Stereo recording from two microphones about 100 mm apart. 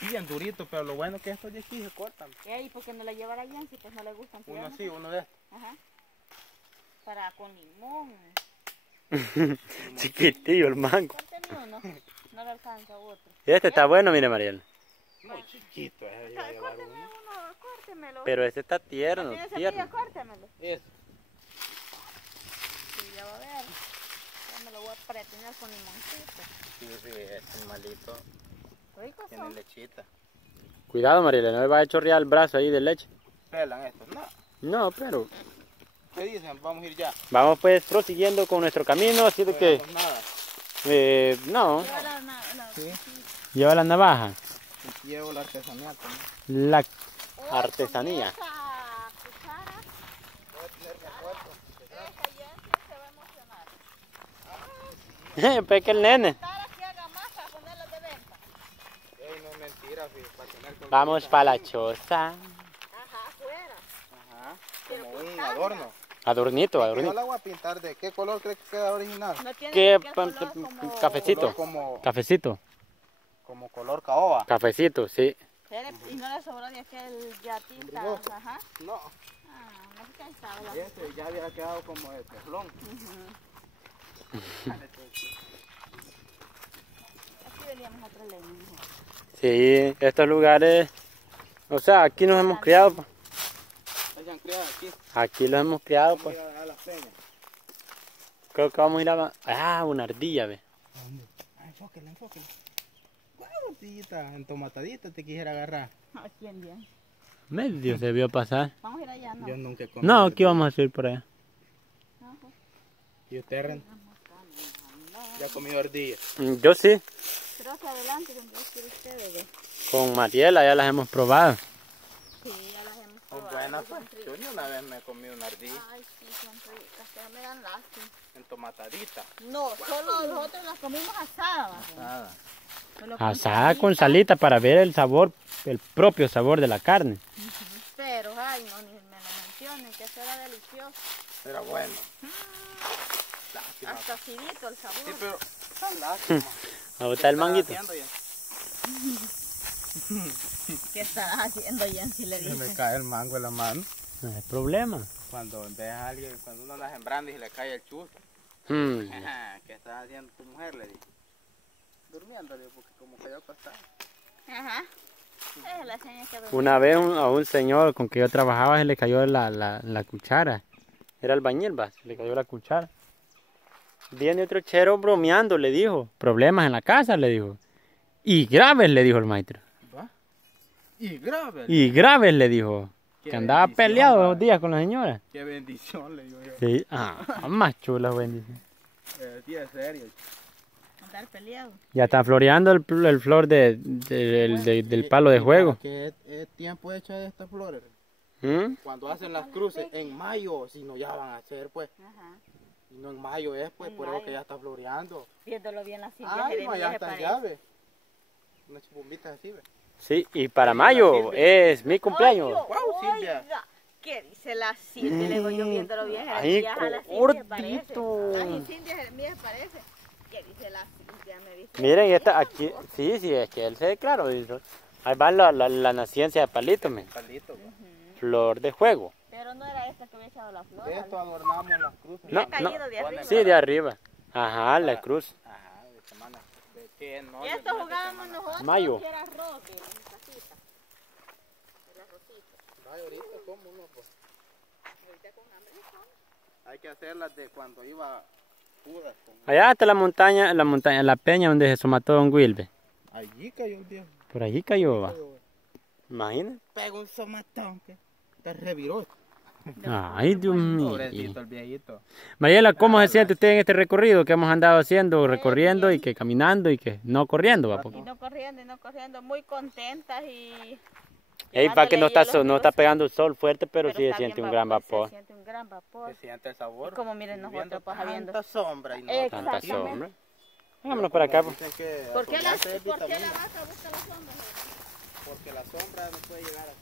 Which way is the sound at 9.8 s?
25° right (ahead or behind).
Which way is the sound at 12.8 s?
20° right (ahead or behind).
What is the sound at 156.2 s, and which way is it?
Speech, 15° left (ahead or behind).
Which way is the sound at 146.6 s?
Centre (ahead or behind).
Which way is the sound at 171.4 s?
10° left (ahead or behind).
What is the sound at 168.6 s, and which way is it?
Speech, 35° left (ahead or behind).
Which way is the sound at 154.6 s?
20° right (ahead or behind).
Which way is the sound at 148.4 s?
20° right (ahead or behind).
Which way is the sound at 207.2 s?
45° right (ahead or behind).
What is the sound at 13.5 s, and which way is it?
Speech, 35° right (ahead or behind).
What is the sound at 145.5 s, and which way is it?
Speech, 25° right (ahead or behind).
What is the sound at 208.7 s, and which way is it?
Speech, 45° right (ahead or behind).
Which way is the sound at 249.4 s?
5° right (ahead or behind).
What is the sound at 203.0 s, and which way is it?
Speech, 55° right (ahead or behind).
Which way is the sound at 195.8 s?
50° right (ahead or behind).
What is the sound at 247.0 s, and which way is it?
Speech, 15° right (ahead or behind).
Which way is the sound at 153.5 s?
Centre (ahead or behind).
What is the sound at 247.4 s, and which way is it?
Speech, 40° right (ahead or behind).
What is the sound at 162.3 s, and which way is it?
Speech, 35° left (ahead or behind).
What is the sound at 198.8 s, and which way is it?
Speech, 60° right (ahead or behind).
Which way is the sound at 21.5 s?
15° left (ahead or behind).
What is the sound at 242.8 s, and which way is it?
Speech, 60° right (ahead or behind).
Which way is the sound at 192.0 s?
30° right (ahead or behind).